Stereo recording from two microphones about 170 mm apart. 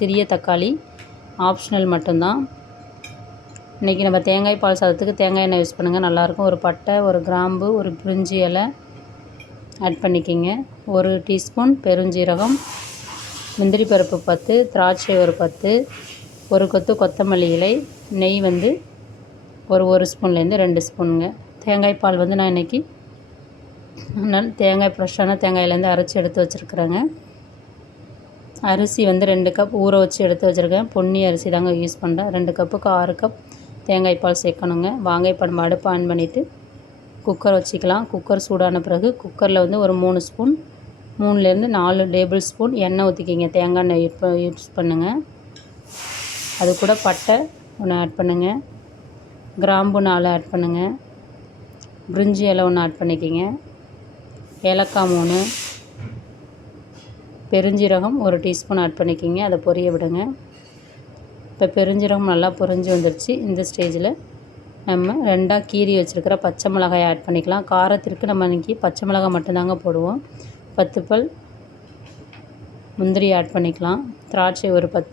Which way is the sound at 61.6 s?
30° left (ahead or behind).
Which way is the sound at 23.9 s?
20° left (ahead or behind).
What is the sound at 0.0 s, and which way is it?
A woman's voice, 30° left (ahead or behind).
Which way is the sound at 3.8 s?
25° left (ahead or behind).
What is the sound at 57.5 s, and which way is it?
A woman's voice, 25° left (ahead or behind).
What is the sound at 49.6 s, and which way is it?
Speech, 25° left (ahead or behind).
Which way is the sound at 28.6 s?
30° left (ahead or behind).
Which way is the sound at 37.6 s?
25° left (ahead or behind).